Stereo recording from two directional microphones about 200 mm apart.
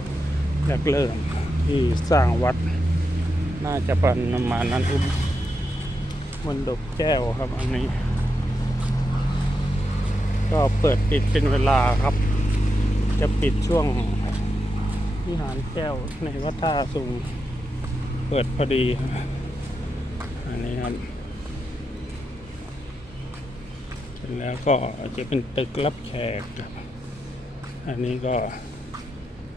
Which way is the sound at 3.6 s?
15° right (ahead or behind).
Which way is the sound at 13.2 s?
15° left (ahead or behind).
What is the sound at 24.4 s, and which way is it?
Speech, 35° left (ahead or behind).